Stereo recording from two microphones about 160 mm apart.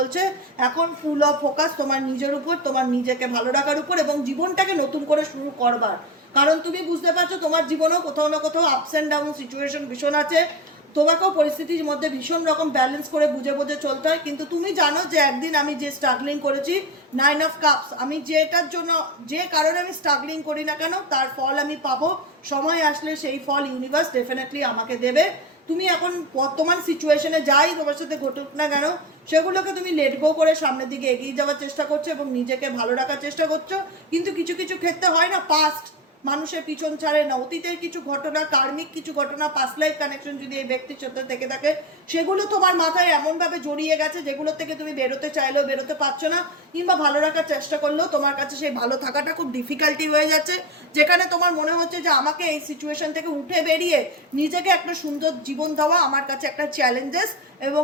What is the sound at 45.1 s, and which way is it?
A woman's voice, 60° right (ahead or behind).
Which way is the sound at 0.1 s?
65° right (ahead or behind).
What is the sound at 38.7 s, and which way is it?
A woman's voice, 65° right (ahead or behind).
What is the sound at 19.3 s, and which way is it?
A woman's voice, 65° right (ahead or behind).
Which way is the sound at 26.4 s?
60° right (ahead or behind).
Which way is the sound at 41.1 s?
60° right (ahead or behind).